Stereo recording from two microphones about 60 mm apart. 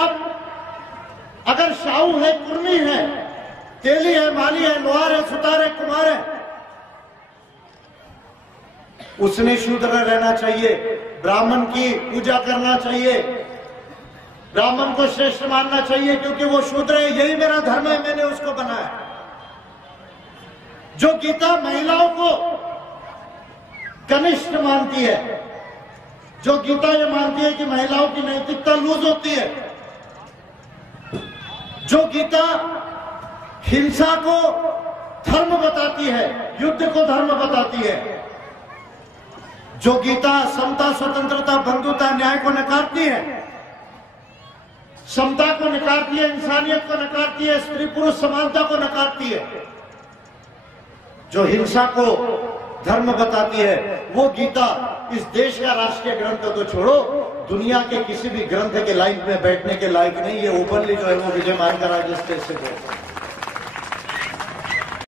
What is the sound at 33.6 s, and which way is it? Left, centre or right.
Speech, centre.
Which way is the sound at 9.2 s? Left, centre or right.
Centre.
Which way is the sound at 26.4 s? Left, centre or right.
Centre.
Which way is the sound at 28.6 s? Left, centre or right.
Centre.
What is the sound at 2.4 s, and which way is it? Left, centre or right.
A man's voice, centre.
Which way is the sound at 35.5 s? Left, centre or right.
Left.